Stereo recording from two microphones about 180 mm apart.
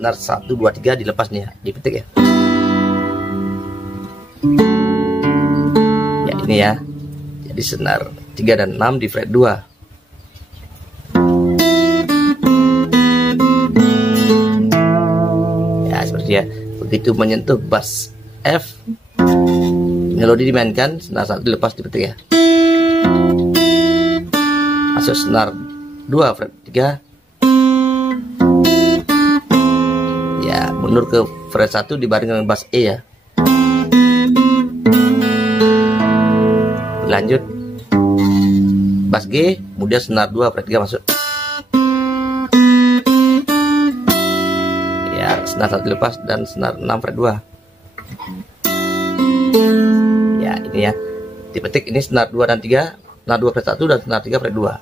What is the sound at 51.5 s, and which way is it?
Speech, centre (ahead or behind).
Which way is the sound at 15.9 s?
5° right (ahead or behind).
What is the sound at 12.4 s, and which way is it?
Music, 15° right (ahead or behind).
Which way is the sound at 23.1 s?
25° right (ahead or behind).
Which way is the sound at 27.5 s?
35° right (ahead or behind).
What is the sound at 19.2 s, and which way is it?
Music, 15° right (ahead or behind).